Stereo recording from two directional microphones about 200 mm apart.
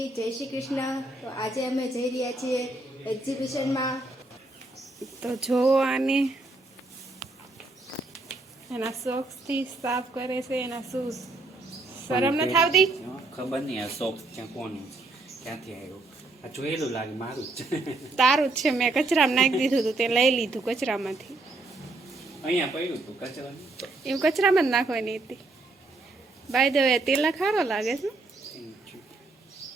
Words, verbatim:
જય શ્રી કૃષ્ણ. તો આજે અમે જઈ રહ્યા છીએ એક્ઝિબિશનમાં. તો જોવો આને એના સોક્સથી સાફ કરે છે એના શૂઝ. શરમ ન થાવતી? ખબર નહીં આ સોક્સ ક્યાં કોનું ક્યાંથી આવ્યો. આ જોયેલું લાગે મારું જ. તારું જ છે. મેં કચરામાં નાખી દીધું હતું તે લઈ લીધું કચરામાંથી. અહીંયા પડ્યું હતું કચરામાં. એમ કચરામાં જ નાખવાની હતી. બાય ધ વે તિલક સારો લાગે છે.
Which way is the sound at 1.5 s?
15° left (ahead or behind).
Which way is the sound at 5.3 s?
Centre (ahead or behind).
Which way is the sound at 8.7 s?
15° right (ahead or behind).